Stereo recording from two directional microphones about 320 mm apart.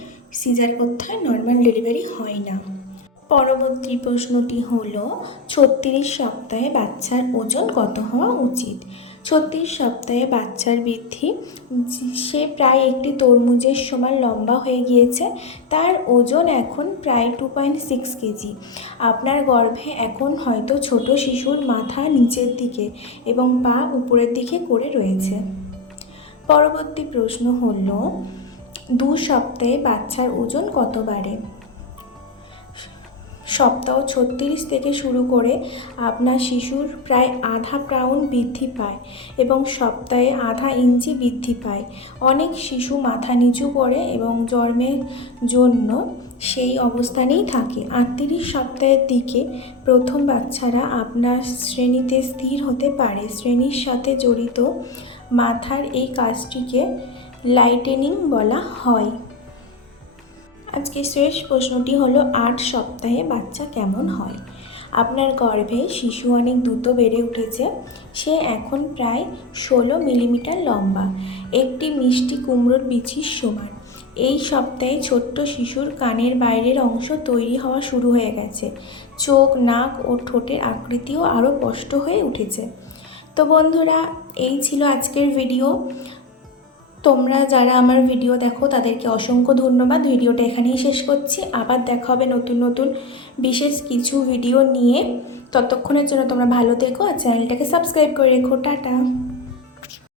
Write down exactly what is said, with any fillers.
Caesar করতে হয়, normal delivery হয় না। পরবর্তী প্রশ্নটি হলো ছত্রিশ সপ্তাহে বাচ্চার ওজন কত হওয়া উচিত? ছত্রিশ সপ্তাহে বাচ্চার বৃদ্ধি, সে প্রায় একটি তরমুজের সমান লম্বা হয়ে গিয়েছে, তার ওজন এখন প্রায় টু পয়েন্ট সিক্স কেজি। আপনার গর্ভে এখন হয়তো ছোট শিশুর মাথা নিচের দিকে এবং পা উপরের দিকে করে রয়েছে। পরবর্তী প্রশ্ন হলো দু সপ্তাহে বাচ্চার ওজন কত বাড়ে? সপ্তাহ ছত্রিশ থেকে শুরু করে আপনার শিশুর প্রায় আধা পাউন্ড বৃদ্ধি পায় এবং সপ্তাহে আধা ইঞ্চি বৃদ্ধি পায়। অনেক শিশু মাথা নিচু করে এবং জন্মের জন্য সেই অবস্থানেই থাকে। আটত্রিশ সপ্তাহের দিকে প্রথম বাচ্চারা আপনার শ্রেণীতে স্থির হতে পারে। শ্রেণীর সাথে জড়িত মাথার এই কাজটিকে লাইটেনিং বলা হয়। আজকে শেষ প্রশ্নটি হলো আট সপ্তাহে বাচ্চা কেমন হয়? আপনার গর্ভে শিশু অনেক দ্রুত বেড়ে উঠেছে, সে এখন প্রায় ষোলো মিলিমিটার লম্বা, একটি মিষ্টি কুমড়োর বিচির সমান। এই সপ্তাহে ছোট্ট শিশুর কানের বাইরের অংশ তৈরি হওয়া শুরু হয়ে গেছে, চোখ, নাক ও ঠোঁটের আকৃতিও আরও স্পষ্ট হয়ে উঠেছে। তো বন্ধুরা, এই ছিল আজকের ভিডিও। তোমরা যারা আমার ভিডিও দেখো তাদেরকে অসংখ্য ধন্যবাদ। ভিডিওটা এখানেই শেষ করছি। আবার দেখা হবে নতুন নতুন বিশেষ কিছু ভিডিও নিয়ে। ততক্ষণের জন্য তোমরা ভালো থেকো আর চ্যানেলটাকে সাবস্ক্রাইব করে রেখো। টাটা।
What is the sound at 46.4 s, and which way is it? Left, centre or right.
A woman's voice, centre.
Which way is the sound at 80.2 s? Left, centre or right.
Centre.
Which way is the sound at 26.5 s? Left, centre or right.
Centre.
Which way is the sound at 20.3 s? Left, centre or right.
Centre.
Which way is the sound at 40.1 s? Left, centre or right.
Centre.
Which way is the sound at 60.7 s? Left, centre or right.
Centre.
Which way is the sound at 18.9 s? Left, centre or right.
Centre.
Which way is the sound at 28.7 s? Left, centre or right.
Centre.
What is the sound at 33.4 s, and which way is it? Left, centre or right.
A woman's voice, centre.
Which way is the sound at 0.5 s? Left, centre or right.
Left.